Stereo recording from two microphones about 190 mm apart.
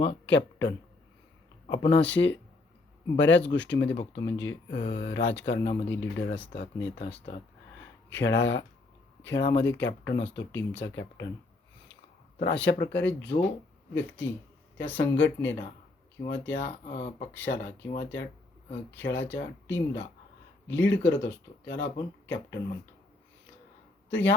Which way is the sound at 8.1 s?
70° left (ahead or behind).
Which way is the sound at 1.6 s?
20° left (ahead or behind).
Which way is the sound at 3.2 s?
70° left (ahead or behind).